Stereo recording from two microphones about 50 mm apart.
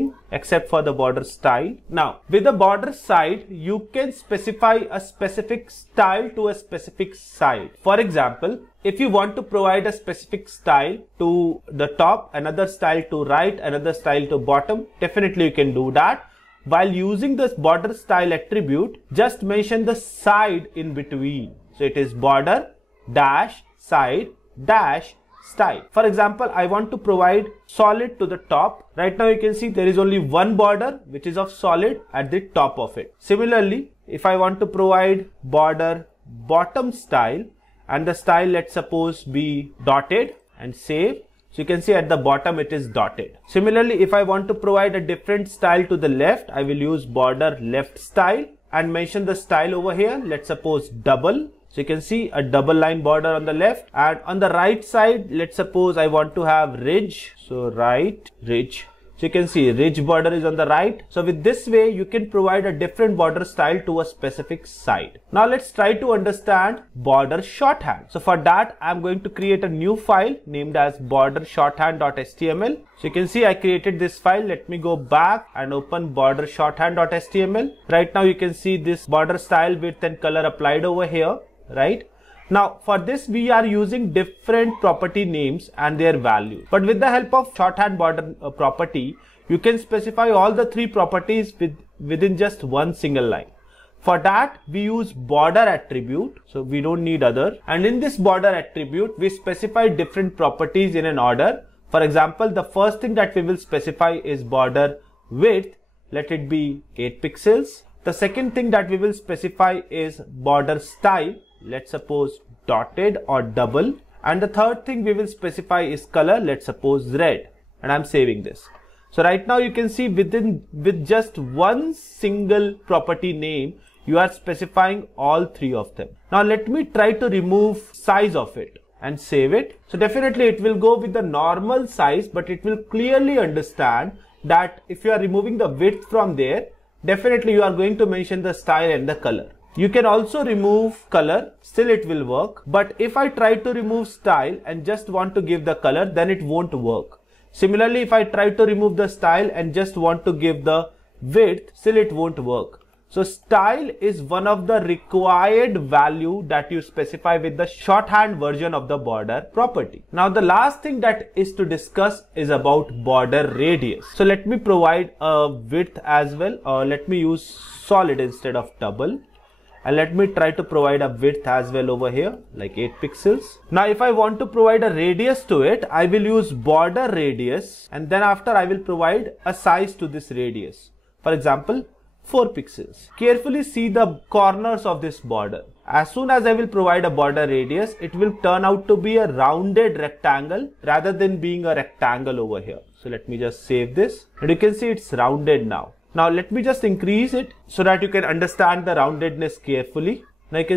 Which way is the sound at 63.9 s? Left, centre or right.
Left.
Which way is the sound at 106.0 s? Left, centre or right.
Centre.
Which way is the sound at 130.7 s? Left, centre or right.
Centre.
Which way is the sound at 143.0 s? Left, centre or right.
Centre.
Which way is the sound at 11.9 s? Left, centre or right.
Centre.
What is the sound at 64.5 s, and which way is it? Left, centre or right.
Speech, left.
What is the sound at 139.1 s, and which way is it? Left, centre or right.
Speech, left.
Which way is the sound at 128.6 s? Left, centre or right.
Left.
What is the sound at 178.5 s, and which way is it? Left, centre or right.
Speech, centre.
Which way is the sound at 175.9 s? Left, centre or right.
Left.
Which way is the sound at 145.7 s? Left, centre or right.
Centre.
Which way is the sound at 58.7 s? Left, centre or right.
Left.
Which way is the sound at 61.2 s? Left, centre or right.
Left.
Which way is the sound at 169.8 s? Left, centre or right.
Centre.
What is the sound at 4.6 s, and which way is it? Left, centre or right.
Speech, centre.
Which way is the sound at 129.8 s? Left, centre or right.
Left.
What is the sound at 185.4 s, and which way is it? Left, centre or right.
Speech, centre.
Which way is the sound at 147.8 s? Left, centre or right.
Centre.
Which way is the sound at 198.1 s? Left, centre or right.
Left.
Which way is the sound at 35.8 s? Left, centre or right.
Left.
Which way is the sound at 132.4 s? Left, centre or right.
Centre.